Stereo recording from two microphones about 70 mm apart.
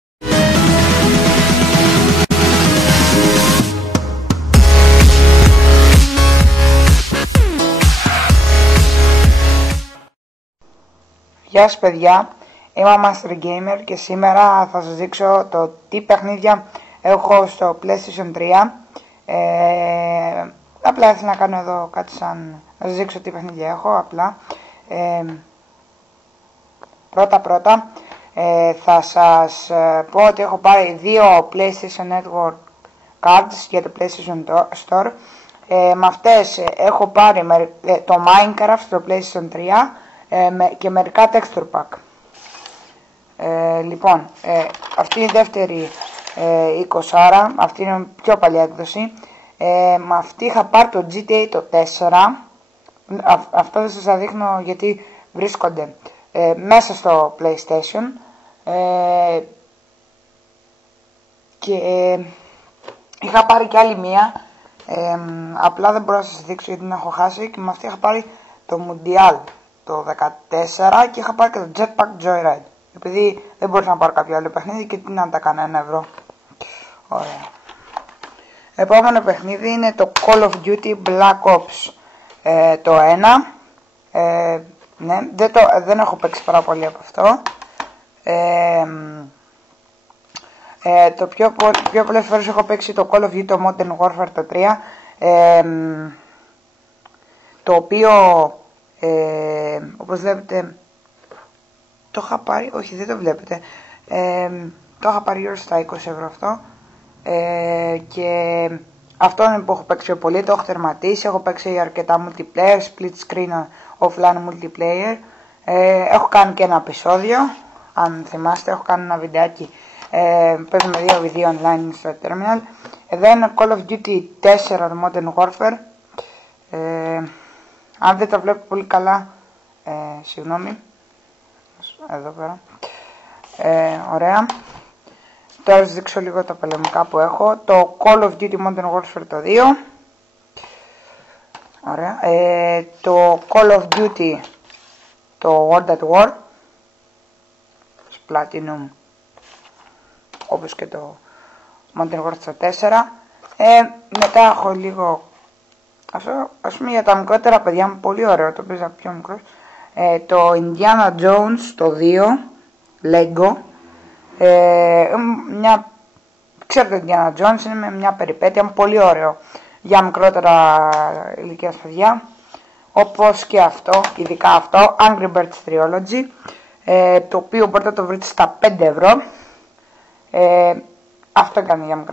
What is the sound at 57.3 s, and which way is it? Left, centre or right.
Speech, right.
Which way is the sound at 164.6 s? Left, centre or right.
Right.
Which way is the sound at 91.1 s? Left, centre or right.
Right.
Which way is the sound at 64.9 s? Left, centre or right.
Right.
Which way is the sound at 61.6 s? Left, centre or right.
Right.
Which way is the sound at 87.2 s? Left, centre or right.
Centre.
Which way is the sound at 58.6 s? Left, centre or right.
Right.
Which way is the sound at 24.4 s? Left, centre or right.
Right.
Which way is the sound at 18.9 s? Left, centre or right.
Right.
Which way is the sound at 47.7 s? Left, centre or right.
Right.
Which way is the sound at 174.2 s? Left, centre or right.
Right.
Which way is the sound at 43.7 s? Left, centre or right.
Right.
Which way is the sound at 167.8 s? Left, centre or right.
Right.